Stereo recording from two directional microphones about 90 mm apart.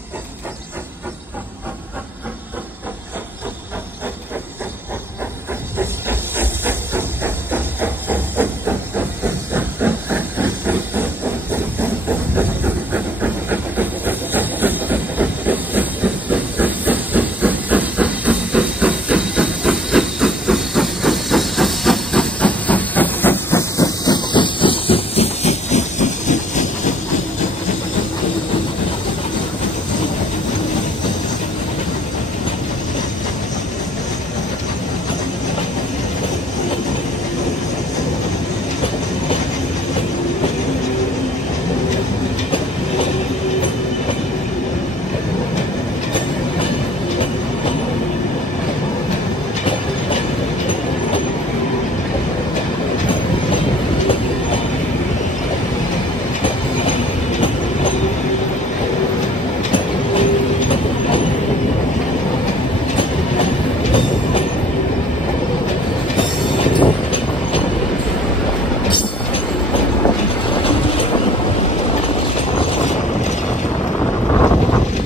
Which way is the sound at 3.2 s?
25° right (ahead or behind).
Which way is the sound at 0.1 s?
25° right (ahead or behind).